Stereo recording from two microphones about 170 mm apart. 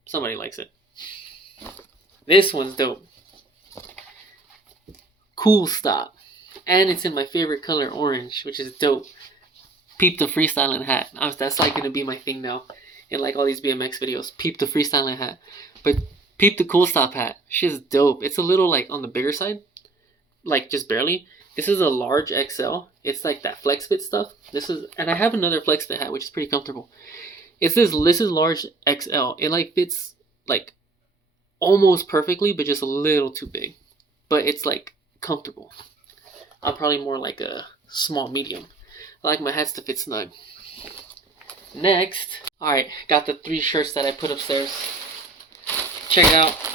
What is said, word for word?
Somebody likes it. This one's dope. Cool Stop. And it's in my favorite color, orange, which is dope. Peep the freestyling hat. That's like going to be my thing now. In like all these B M X videos. Peep the freestyling hat. But peep the Cool Stop hat. Shit's dope. It's a little like on the bigger side. Like just barely. This is a large X L. It's like that flex fit stuff. This is, and I have another flex fit hat, which is pretty comfortable. It's this, this is large X L. It like fits like almost perfectly, but just a little too big. But it's like comfortable. I'm probably more like a small medium. I like my hats to fit snug. Next, alright, got the three shirts that I put upstairs. Check it out.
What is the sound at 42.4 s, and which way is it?
Speech, 20° left (ahead or behind).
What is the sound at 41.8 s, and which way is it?
Speech, 30° left (ahead or behind).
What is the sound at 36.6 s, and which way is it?
Speech, 15° left (ahead or behind).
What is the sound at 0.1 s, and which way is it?
Speech, 15° left (ahead or behind).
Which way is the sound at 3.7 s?
15° left (ahead or behind).